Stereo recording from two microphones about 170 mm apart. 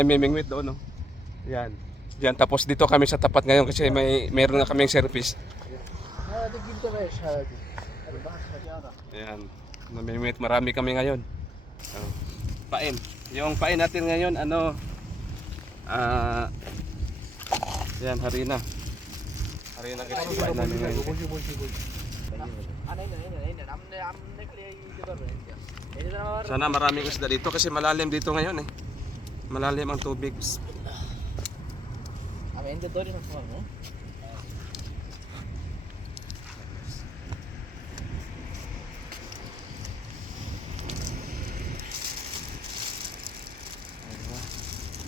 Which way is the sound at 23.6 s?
25° right (ahead or behind).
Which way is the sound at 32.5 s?
55° right (ahead or behind).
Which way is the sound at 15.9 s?
5° right (ahead or behind).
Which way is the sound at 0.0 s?
5° left (ahead or behind).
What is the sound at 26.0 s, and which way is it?
Speech, 25° right (ahead or behind).